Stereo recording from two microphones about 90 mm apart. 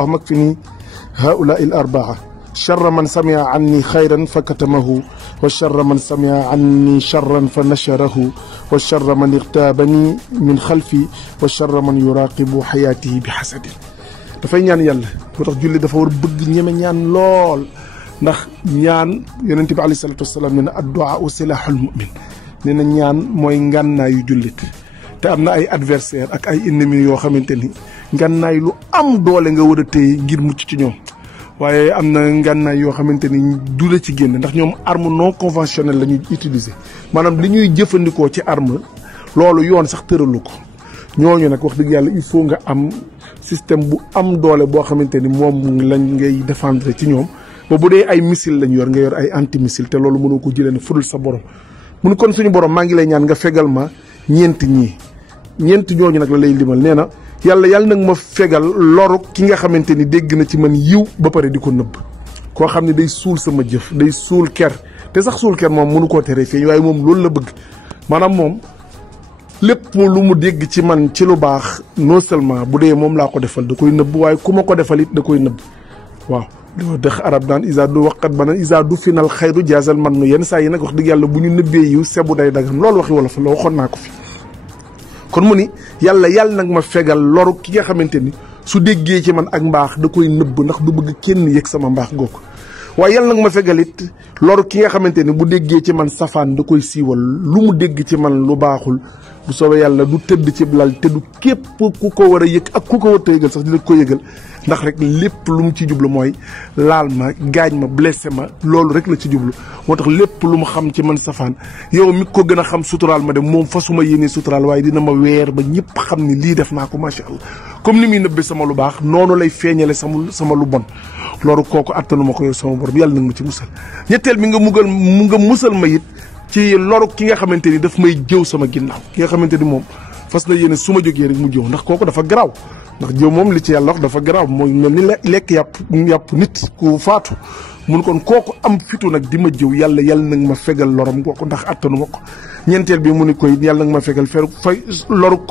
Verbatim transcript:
اللهم اكفني هؤلاء الأربعة شر من سمع عني خيرا فكتمه وشر من سمع عني شرا فنشره وشر من اغتابني من خلفي وشر من يراقب حياتي بحسد. dafay ñaan yàlla moo tax julli dafa war bëgg ñeme ñaan lool ndax ñaan yonent bi alayhi salaatu wasalaam nee na addu'a silahul mu'min nee na ñaan mooy ngànnaayu jullit te am na ay adversaire ak ay ennemis yoo xamante ni ngànnaay lu am doole nga war a téye ngir mucc ci ñoom waaye am na ngànnaay yoo xamante ni du la ci génn ndax ñoom arme non conventionnelle la ñuy utiliser maanaam li ñuy jëfandikoo ci arme loolu yoon sax tëralu ko ñooñu nag wax dëgg yàlla il faut nga am système bu am doole boo xamante ni moom lañ ngay défendre ci ñoom ba bu dee ay missile lañ yor nga yor ay anti missile te loolu mënoo ko jëlee ne fudul sa borom mun kon suñu borom maa ngi lay ñaan nga fegal ma ñeent ñii ñeent ñooñu nag la lay limal nee na yàlla yàlla nag ma fegal loru ki nga xamante ni dégg na ci man yiw ba pare di ko nëbb koo xam ne day suul sama jëf day suul ker te sax suul ker moom mënu koo teree feeñ waaye moom loolu la bëgg maanaam moom lépp lu mu dégg ci man ci lu baax non seulement bu dee moom laa ko defal da koy nëbb waaye ku ma ko defal it da koy nëbb waaw doo dex arab daan isa du waqat ba naan isa du final xayru jaasal man nu yenn saa yi nag wax dëgg yàlla bu ñu nëbbee yiw sebu day dagan loolu waxi wala fa la waxoon naa ko fi kon mu ni yàlla yàlla nag ma fegal loru ki nga xamante ni su déggee ci man ak mbaax da koy nëbb ndax du bëgg kenn yëg sama mbaax googu waaye yàlla nag ma fegal it loru ki nga xamante ni bu déggee ci man safaan da koy siiwal lu mu dégg ci man lu baaxul bu soobee yàlla du tëdd ci lal te du képp ku ko war a yëg ak ku ko war a yëgal sax dina ko yëgal ndax rek lépp lu mu ci jublu mooy laal ma gaañ ma blessé ma loolu rek la ci jublu moo tax lépp lu mu xam ci man safaan yow mi ko gën a xam suturaal ma dem moom fasuma yéene suturaal waaye dina ma weer ba ñëpp xam ni lii def naa ko macha allah comme ni muy nëbbe sama lu baax noonu lay feeñale sama sama lu bon loolu kooku attanu ma ko yow sama borom yàlla nag ma ci musal ñetteel bi nga mugal mu nga musal ma it ci loru ki nga xamante ni daf may jëw sama ginnaaw ki nga xamante ni moom fas na yéene su ma jógee rek mu jëw ndax kooku dafa garaaw ndax jëw moom li ci yàlla wax dafa garaaw mooy mel ni lekk yàpp yàpp nit ku faatu mun kon kooku am fitu nag di ma jëw yàlla yàlla nag ma fegal lorom kooku ndax attanu ma ko ñeenteel bi mu ni koy yàlla nag ma fegal fer fay loru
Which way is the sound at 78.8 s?
35° right (ahead or behind).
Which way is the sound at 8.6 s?
40° left (ahead or behind).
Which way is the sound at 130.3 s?
50° left (ahead or behind).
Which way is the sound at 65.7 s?
40° right (ahead or behind).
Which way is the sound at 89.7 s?
25° right (ahead or behind).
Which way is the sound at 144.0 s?
15° left (ahead or behind).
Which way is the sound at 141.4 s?
30° left (ahead or behind).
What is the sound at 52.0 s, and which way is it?
A man's voice, 25° right (ahead or behind).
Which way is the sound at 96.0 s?
20° right (ahead or behind).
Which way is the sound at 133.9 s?
60° left (ahead or behind).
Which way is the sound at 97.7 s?
20° right (ahead or behind).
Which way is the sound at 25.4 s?
45° left (ahead or behind).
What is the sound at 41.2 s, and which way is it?
Speech, 35° right (ahead or behind).